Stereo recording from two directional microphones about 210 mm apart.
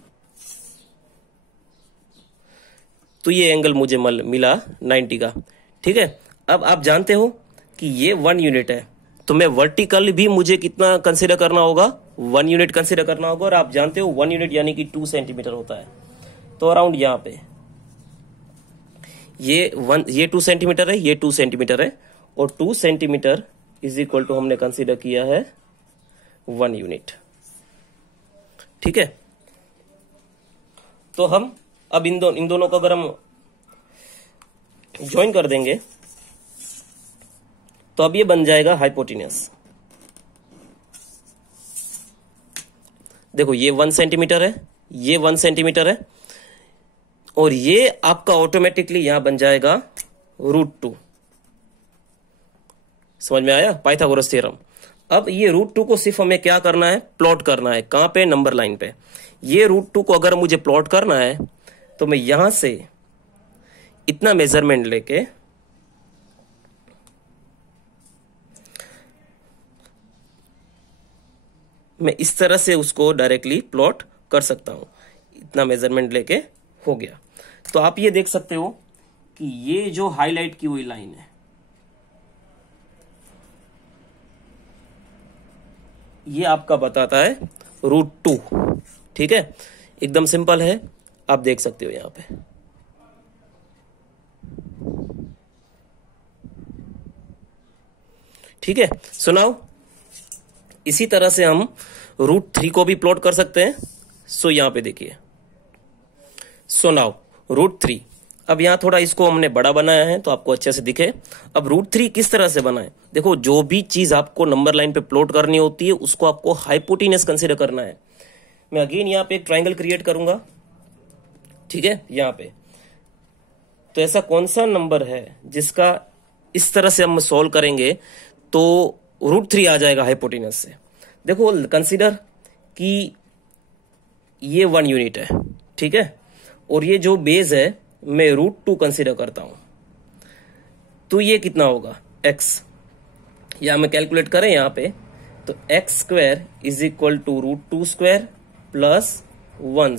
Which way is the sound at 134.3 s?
40° right (ahead or behind).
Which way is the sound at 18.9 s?
40° right (ahead or behind).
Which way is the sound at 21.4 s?
40° right (ahead or behind).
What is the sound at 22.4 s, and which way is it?
Speech, 35° right (ahead or behind).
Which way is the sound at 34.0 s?
45° right (ahead or behind).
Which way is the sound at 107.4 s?
35° right (ahead or behind).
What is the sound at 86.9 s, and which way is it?
Speech, 45° right (ahead or behind).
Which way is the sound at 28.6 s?
40° right (ahead or behind).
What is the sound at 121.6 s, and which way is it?
Speech, 40° right (ahead or behind).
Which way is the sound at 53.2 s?
35° right (ahead or behind).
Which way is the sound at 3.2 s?
40° right (ahead or behind).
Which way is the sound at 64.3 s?
40° right (ahead or behind).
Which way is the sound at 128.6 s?
35° right (ahead or behind).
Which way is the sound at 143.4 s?
45° right (ahead or behind).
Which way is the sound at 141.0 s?
45° right (ahead or behind).